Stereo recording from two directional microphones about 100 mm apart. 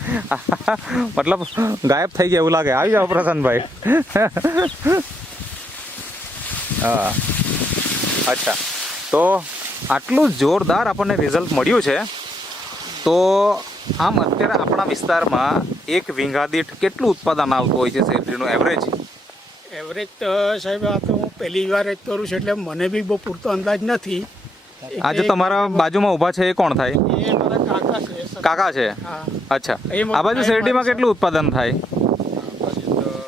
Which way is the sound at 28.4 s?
Centre (ahead or behind).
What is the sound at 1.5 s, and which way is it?
Speech, 30° right (ahead or behind).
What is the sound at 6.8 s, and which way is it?
Speech, 15° right (ahead or behind).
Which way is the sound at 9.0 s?
15° right (ahead or behind).